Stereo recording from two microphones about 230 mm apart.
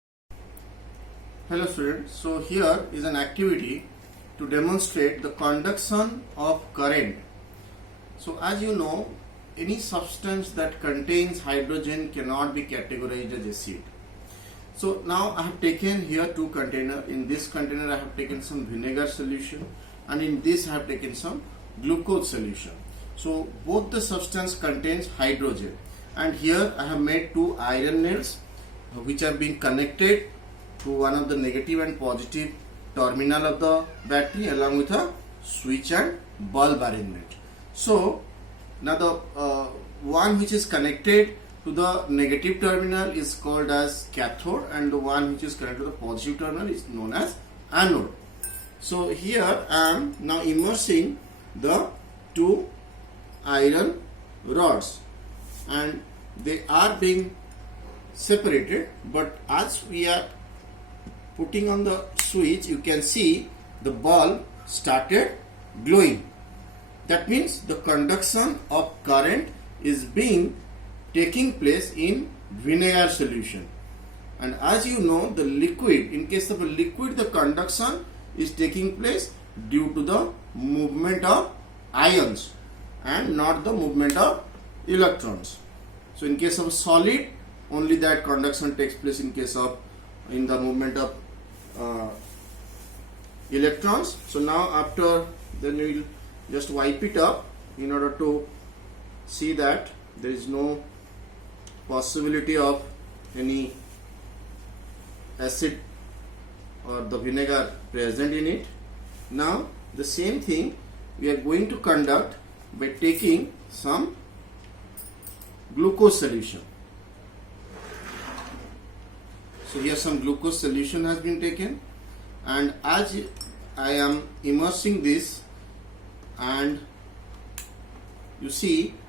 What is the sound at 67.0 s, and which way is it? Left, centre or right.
Speech, left.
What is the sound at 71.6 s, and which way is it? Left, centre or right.
Speech, left.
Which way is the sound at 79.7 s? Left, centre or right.
Left.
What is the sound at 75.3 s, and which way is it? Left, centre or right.
Speech, left.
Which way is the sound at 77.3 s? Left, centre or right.
Centre.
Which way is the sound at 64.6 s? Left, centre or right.
Left.